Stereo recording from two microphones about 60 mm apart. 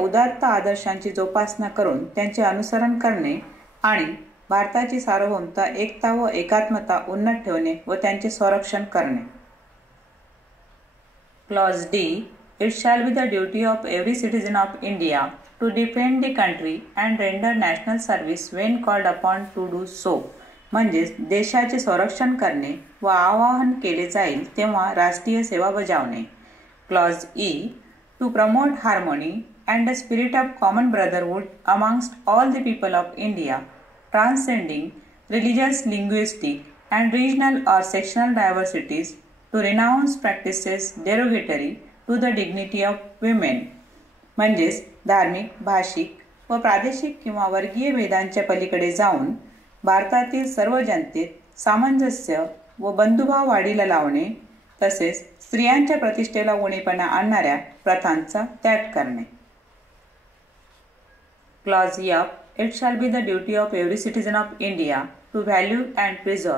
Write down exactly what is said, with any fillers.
उदात्त आदर्शांची जोपासना करून त्यांचे अनुसरण करणे आणि भारताची सार्वभौमता, एकता व एकात्मता उन्नत ठेवणे व त्यांचे संरक्षण करणे. Clause D. It shall be the duty of every citizen of India to defend the country and render national service when called upon to do so. म्हणजेच देशाचे संरक्षण करणे व आवाहन केले जाईल तेव्हा राष्ट्रीय सेवा बजावणे. Clause E. To promote harmony and a spirit of common brotherhood amongst all the people of India, transcending religious, linguistic and regional or sectional diversities, to renounce practices derogatory to the dignity of women. म्हणजेच धार्मिक, भाषिक व प्रादेशिक किंवा वर्गीय भेदांच्या पलीकडे जाऊन भारतातील सर्व जनतेत सामंजस्य व बंधुभाव वाढीला लावणे तसेच स्त्रियांच्या प्रतिष्ठेला उणीपणा आणणाऱ्या प्रथांचा त्याग करणे. Clause F. It shall be the duty of every citizen of India to value and preserve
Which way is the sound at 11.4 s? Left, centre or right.
Right.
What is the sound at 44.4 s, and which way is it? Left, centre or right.
Speech, right.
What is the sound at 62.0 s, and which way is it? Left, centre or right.
Speech, right.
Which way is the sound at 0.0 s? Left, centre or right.
Right.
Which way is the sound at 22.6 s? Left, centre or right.
Right.